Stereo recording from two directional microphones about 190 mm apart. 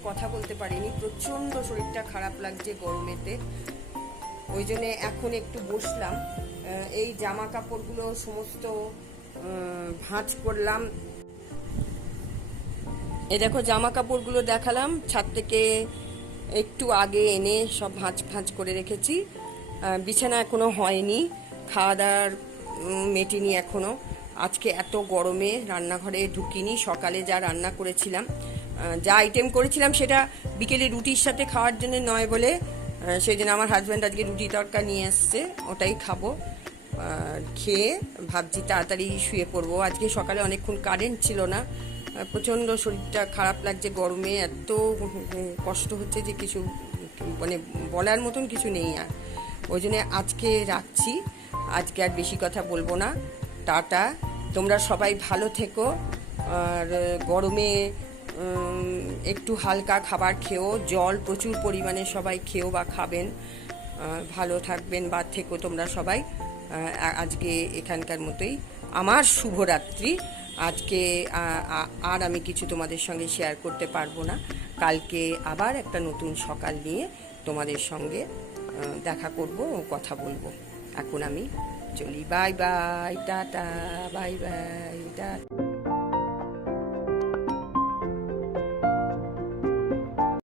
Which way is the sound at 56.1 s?
10° right (ahead or behind).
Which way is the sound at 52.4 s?
5° right (ahead or behind).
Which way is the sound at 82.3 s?
5° right (ahead or behind).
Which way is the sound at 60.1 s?
15° right (ahead or behind).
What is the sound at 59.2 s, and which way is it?
Speech, centre (ahead or behind).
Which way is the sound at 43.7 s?
Centre (ahead or behind).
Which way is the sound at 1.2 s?
Centre (ahead or behind).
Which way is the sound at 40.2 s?
20° right (ahead or behind).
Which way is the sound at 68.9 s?
Centre (ahead or behind).